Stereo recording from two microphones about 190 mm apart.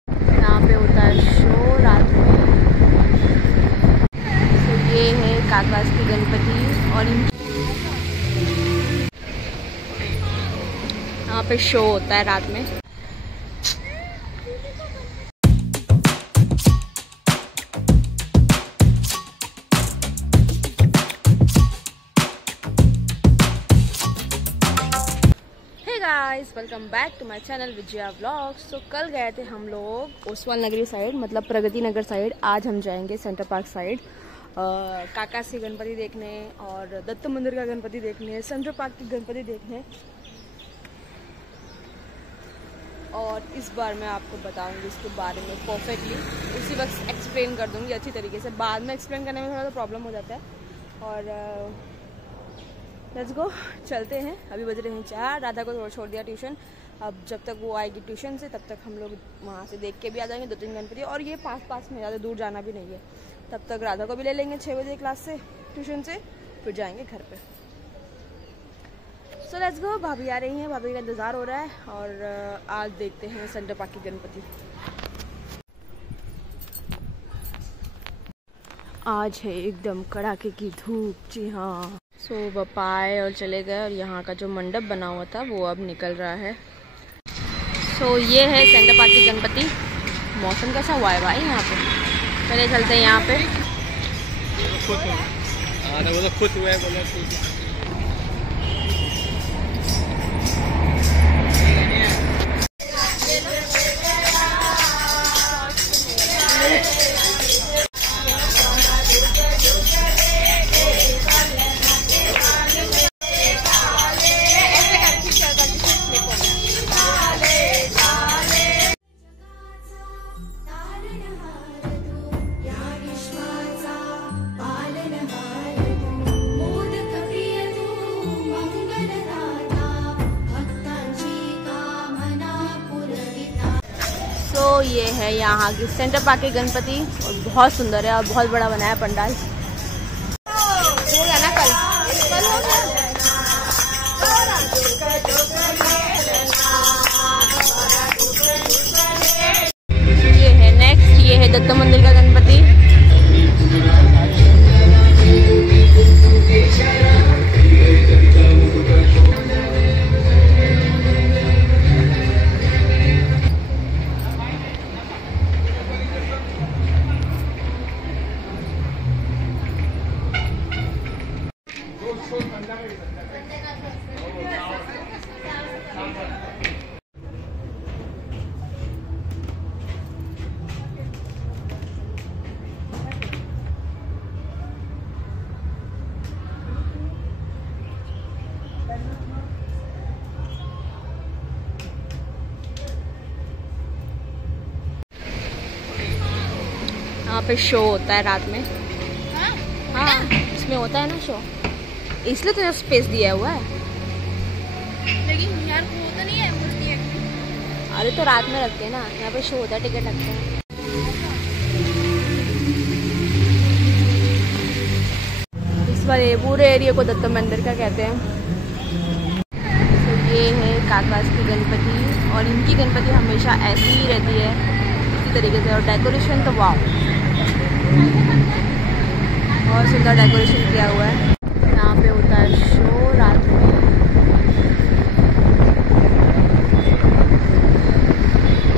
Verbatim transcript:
यहाँ पे होता है शो रात में। तो ये है काकास की गणपति और इन यहाँ पे शो होता है रात में। Guys welcome back to my channel Vijaya vlogs. तो कल गए थे हम लोग ओसवाल नगरी साइड, मतलब प्रगति नगर साइड। आज हम जाएंगे सेंटर पार्क साइड काका से गणपति देखने और दत्त मंदिर का गणपति देखने, सेंटर पार्क की गणपति देखने। और इस बार मैं आपको बताऊंगी इसके बारे में परफेक्टली, उसी वक्त एक्सप्लेन कर दूंगी अच्छी तरीके से। बाद में एक्सप्लेन करने में थोड़ा सा प्रॉब्लम हो जाता है। और लेट्स गो, चलते हैं। अभी बज रहे हैं चार। राधा को छोड़ दिया ट्यूशन, अब जब तक वो आएगी ट्यूशन से तब तक हम लोग वहाँ से देख के भी आ जाएंगे दो तीन गणपति। और ये पास पास में, ज़्यादा दूर जाना भी नहीं है। तब तक राधा को भी ले लेंगे छः बजे क्लास से, ट्यूशन से, फिर जाएंगे घर पे। So let's go. भाभी आ रही हैं, भाभी का इंतज़ार हो रहा है। और आज देखते हैं सेंटर पार्क की गणपति। आज है एकदम कड़ाके की धूप। जी हाँ। सो so, पापा आए और चले गए और यहाँ का जो मंडप बना हुआ था वो अब निकल रहा है। सो so, ये है सेंटर पार्क की गणपति। मौसम कैसा हुआ है भाई यहाँ पे? चले चलते हैं यहाँ पे। खुश हुआ है। तो ये है यहाँ की सेंटर पार्क की गणपति और बहुत सुंदर है और बहुत बड़ा बना है पंडाल। हो गया ना कल? कल हो गया। ये है नेक्स्ट, ये है दत्त मंदिर का गणपति। यहाँ पे शो होता है रात में। हाँ, हाँ इसमें होता है ना शो, इसलिए तो स्पेस दिया हुआ है। लेकिन यार वो होता नहीं है। अरे तो रात में रखते हैं ना, यहाँ पे शो होता है, टिकट रखते हैं। इस बार ये पूरे एरिया को दत्त मंदिर का कहते हैं। तो ये है काकास की गणपति और इनकी गणपति हमेशा ऐसी ही रहती है, इसी तरीके से। और डेकोरेशन तो वाव, बहुत सुंदर डेकोरेशन किया हुआ है। यहाँ पे होता है शो रात में।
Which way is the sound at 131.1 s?
Centre (ahead or behind).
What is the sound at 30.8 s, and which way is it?
A woman's voice, 25° left (ahead or behind).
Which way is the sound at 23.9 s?
Centre (ahead or behind).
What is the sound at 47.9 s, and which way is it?
A woman's voice, 5° right (ahead or behind).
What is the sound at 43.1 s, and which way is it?
A woman's voice, centre (ahead or behind).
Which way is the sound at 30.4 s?
45° left (ahead or behind).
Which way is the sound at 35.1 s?
5° left (ahead or behind).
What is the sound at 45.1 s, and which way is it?
A woman's voice, 10° right (ahead or behind).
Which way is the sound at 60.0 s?
5° right (ahead or behind).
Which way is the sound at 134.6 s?
5° right (ahead or behind).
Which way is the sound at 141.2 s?
Centre (ahead or behind).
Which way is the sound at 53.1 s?
5° right (ahead or behind).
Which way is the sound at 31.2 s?
10° left (ahead or behind).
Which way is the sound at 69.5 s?
Centre (ahead or behind).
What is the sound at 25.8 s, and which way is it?
A woman's voice, 5° left (ahead or behind).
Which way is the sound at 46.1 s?
60° left (ahead or behind).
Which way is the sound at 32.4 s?
10° right (ahead or behind).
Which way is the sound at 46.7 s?
5° right (ahead or behind).